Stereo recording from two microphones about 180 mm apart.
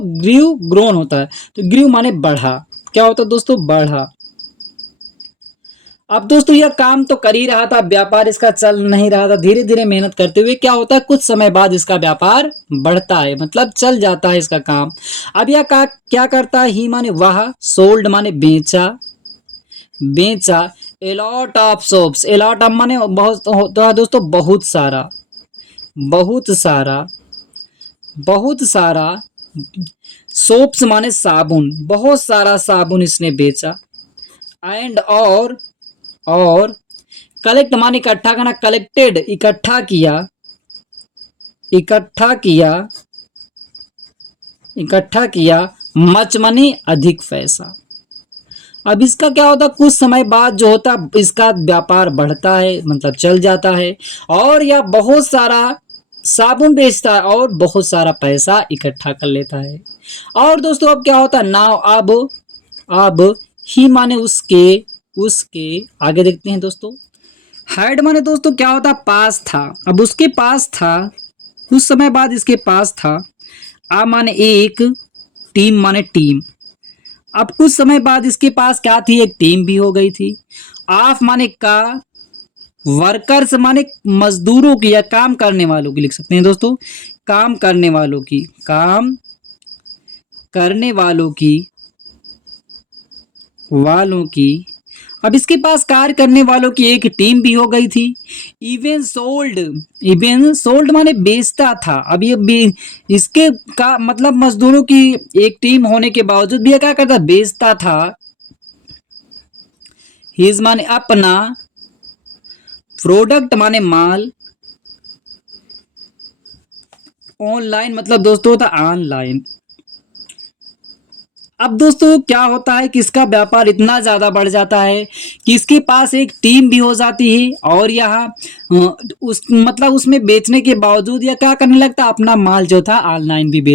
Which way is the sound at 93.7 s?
45° left (ahead or behind).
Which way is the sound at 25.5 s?
35° left (ahead or behind).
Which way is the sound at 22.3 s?
40° left (ahead or behind).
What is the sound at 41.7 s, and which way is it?
Speech, 35° left (ahead or behind).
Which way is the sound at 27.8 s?
35° left (ahead or behind).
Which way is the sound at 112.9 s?
45° left (ahead or behind).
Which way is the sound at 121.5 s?
45° left (ahead or behind).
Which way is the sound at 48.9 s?
35° left (ahead or behind).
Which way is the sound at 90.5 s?
45° left (ahead or behind).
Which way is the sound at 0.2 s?
40° left (ahead or behind).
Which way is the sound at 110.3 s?
45° left (ahead or behind).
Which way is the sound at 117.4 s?
50° left (ahead or behind).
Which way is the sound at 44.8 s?
35° left (ahead or behind).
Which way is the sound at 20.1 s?
35° left (ahead or behind).